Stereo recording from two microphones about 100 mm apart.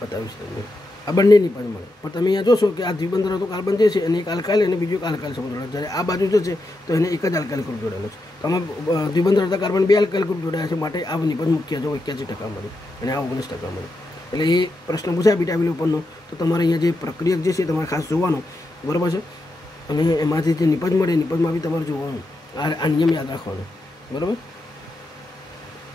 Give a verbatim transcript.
બતાવીશ તમને. આ બંનેની પણ મળે, પણ તમે અહીંયા જોશો કે આ દ્વિબંધનો તો કાર્બન જે છે એને એક આલ્કાઇલ અને બીજો એક આલ્કાઇલ સમૂહ જોડાયેલો, જ્યારે આ બાજુ જો છે તો એને એક જ આલ્કાઇલ ગ્રુપ જોડાયેલો છે. તો આમાં દ્વિબંધનો હતા કાર્બન બે આલ્કાઇલ ગ્રુપ જોડાયા છે, માટે આ નિબંધ મુખ્ય જો એક્યાસી ટકા મળે અને આ ઓગણીસ ટકા મળે. એટલે એ પ્રશ્ન પૂછાય બીટા વિલોપનનો, તો તમારે અહીંયા જે પ્રક્રિયક જે છે તમારે ખાસ જોવાનો, બરાબર છે. અને એમાંથી જે નિપજ મળે નિપજમાં બી તમારે જોવાનું, આ આ નિયમ યાદ રાખવાનો, બરાબર.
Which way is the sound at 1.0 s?
40° left (ahead or behind).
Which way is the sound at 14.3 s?
45° left (ahead or behind).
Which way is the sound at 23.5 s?
35° left (ahead or behind).